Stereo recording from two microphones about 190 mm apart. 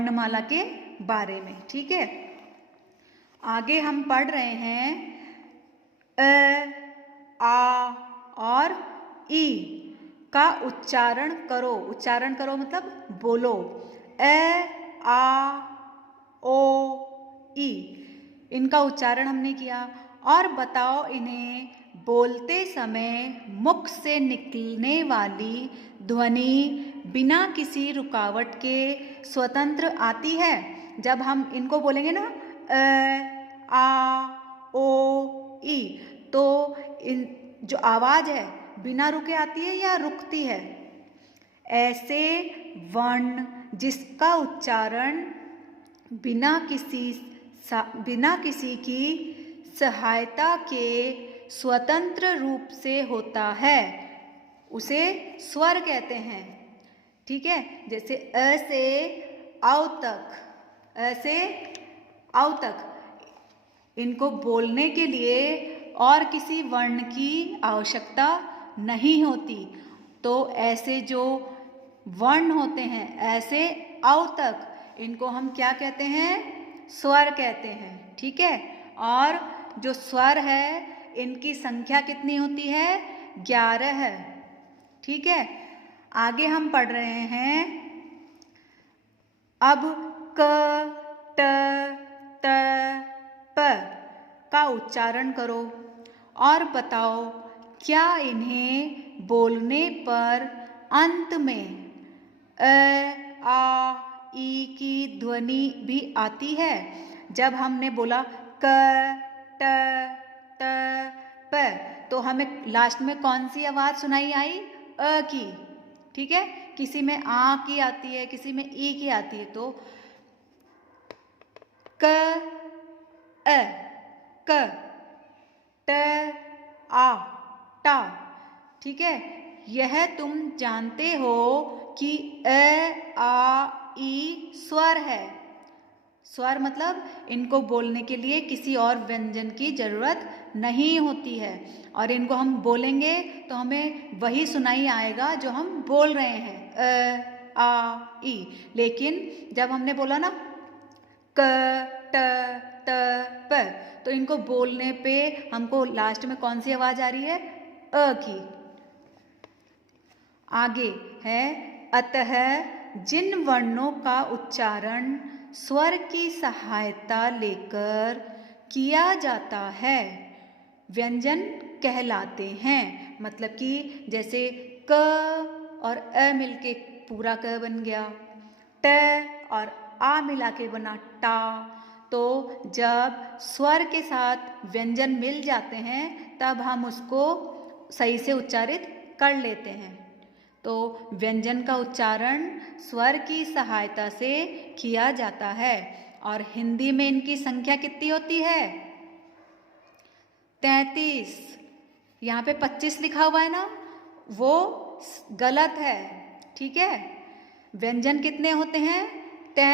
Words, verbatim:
वर्णमाला के बारे में। ठीक है, आगे हम पढ़ रहे हैं अ, आ और ई का उच्चारण करो। उच्चारण करो मतलब बोलो। अ, आ, ओ, ई, इनका उच्चारण हमने किया। और बताओ इन्हें बोलते समय मुख से निकलने वाली ध्वनि बिना किसी रुकावट के स्वतंत्र आती है। जब हम इनको बोलेंगे ना अ, आ, ओ, ई, तो इन जो आवाज़ है बिना रुके आती है या रुकती है? ऐसे वर्ण जिसका उच्चारण बिना किसी बिना किसी की सहायता के स्वतंत्र रूप से होता है उसे स्वर कहते हैं। ठीक है, जैसे अ से औ तक, अ से औ तक, इनको बोलने के लिए और किसी वर्ण की आवश्यकता नहीं होती। तो ऐसे जो वर्ण होते हैं ऐसे औ तक, इनको हम क्या कहते हैं? स्वर कहते हैं। ठीक है, और जो स्वर है इनकी संख्या कितनी होती है? ग्यारह है। ठीक है, आगे हम पढ़ रहे हैं अब क, ट, त, प का उच्चारण करो और बताओ क्या इन्हें बोलने पर अंत में अ, आ, ई की ध्वनि भी आती है? जब हमने बोला क, ट, त, प, तो हमें लास्ट में कौन सी आवाज़ सुनाई आई? अ की। ठीक है, किसी में आ की आती है, किसी में ई की आती है। तो क, अ, क, ट, आ, टा। ठीक है, यह तुम जानते हो कि अ, आ, ई स्वर है। स्वर मतलब इनको बोलने के लिए किसी और व्यंजन की जरूरत नहीं होती है, और इनको हम बोलेंगे तो हमें वही सुनाई आएगा जो हम बोल रहे हैं, अ, आ, ई। लेकिन जब हमने बोला ना क, ट, त, प, तो इनको बोलने पे हमको लास्ट में कौन सी आवाज आ रही है? अ की। आगे है अतः जिन वर्णों का उच्चारण स्वर की सहायता लेकर किया जाता है व्यंजन कहलाते हैं। मतलब कि जैसे क और अ मिलके पूरा क बन गया, ट और आ मिला के बना टा। तो जब स्वर के साथ व्यंजन मिल जाते हैं तब हम उसको सही से उच्चारित कर लेते हैं। तो व्यंजन का उच्चारण स्वर की सहायता से किया जाता है। और हिंदी में इनकी संख्या कितनी होती है? तैंतीस। यहाँ पे पच्चीस लिखा हुआ है ना, वो गलत है। ठीक है, व्यंजन कितने होते हैं?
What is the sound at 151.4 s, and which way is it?
A woman's voice, 15° right (ahead or behind).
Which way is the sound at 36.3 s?
15° right (ahead or behind).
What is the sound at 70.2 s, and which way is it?
A woman's voice, 20° right (ahead or behind).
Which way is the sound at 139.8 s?
20° right (ahead or behind).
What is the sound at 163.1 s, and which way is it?
A woman's voice, 15° right (ahead or behind).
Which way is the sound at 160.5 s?
20° right (ahead or behind).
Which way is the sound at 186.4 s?
20° right (ahead or behind).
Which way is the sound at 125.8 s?
20° right (ahead or behind).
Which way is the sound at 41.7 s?
15° right (ahead or behind).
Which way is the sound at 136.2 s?
20° right (ahead or behind).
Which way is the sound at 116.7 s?
20° right (ahead or behind).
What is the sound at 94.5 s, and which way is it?
A woman's voice, 15° right (ahead or behind).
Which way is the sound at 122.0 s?
25° right (ahead or behind).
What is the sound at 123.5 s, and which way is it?
Sigh, 30° right (ahead or behind).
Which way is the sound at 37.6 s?
20° right (ahead or behind).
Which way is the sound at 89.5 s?
15° right (ahead or behind).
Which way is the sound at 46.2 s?
15° right (ahead or behind).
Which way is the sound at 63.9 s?
15° right (ahead or behind).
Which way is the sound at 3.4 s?
15° right (ahead or behind).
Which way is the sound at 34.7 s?
15° right (ahead or behind).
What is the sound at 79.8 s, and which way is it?
A woman's voice, 20° right (ahead or behind).